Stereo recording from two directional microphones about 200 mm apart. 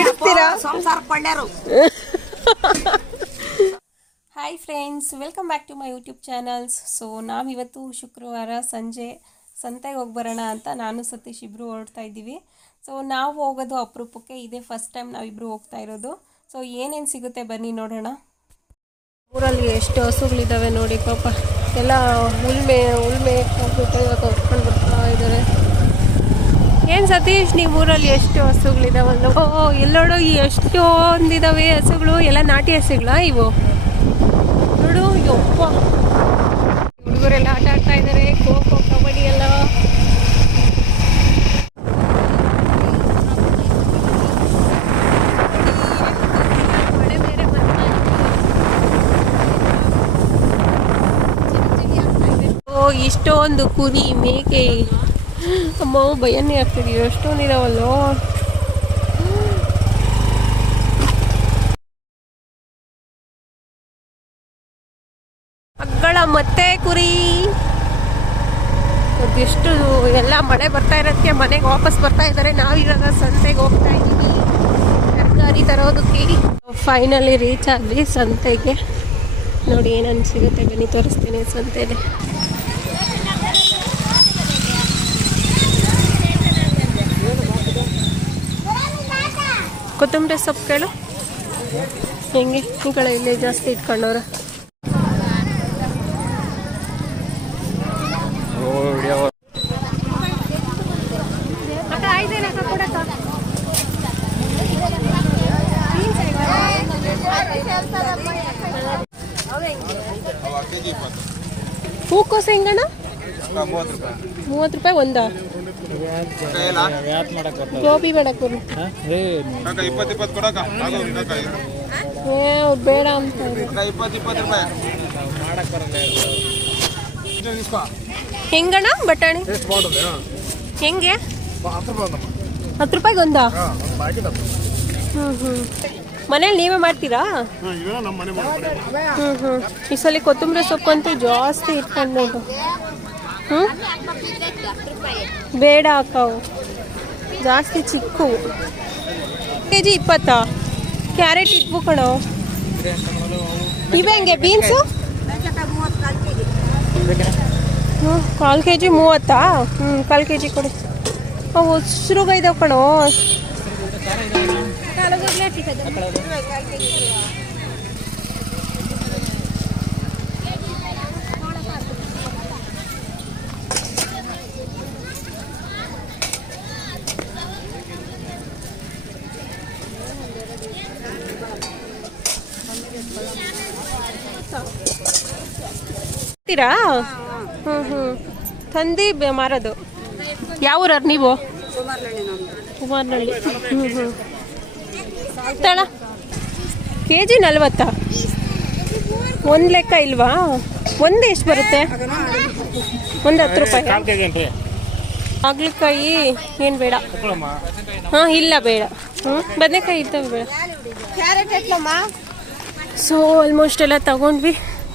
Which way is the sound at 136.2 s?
5° right (ahead or behind).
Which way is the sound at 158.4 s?
Centre (ahead or behind).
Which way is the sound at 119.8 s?
5° right (ahead or behind).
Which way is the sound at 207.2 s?
30° right (ahead or behind).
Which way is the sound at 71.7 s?
15° left (ahead or behind).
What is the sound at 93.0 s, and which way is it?
Speech, 15° left (ahead or behind).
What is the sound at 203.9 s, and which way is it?
Speech, 45° left (ahead or behind).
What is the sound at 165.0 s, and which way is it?
Speech, 50° right (ahead or behind).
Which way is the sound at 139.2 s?
Centre (ahead or behind).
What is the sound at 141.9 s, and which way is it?
A child's voice, 10° left (ahead or behind).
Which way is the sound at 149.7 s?
Centre (ahead or behind).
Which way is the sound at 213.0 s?
15° left (ahead or behind).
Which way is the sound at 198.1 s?
45° left (ahead or behind).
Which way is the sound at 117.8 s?
30° left (ahead or behind).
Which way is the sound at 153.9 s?
15° left (ahead or behind).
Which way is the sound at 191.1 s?
25° left (ahead or behind).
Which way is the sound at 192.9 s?
25° left (ahead or behind).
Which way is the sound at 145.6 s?
10° left (ahead or behind).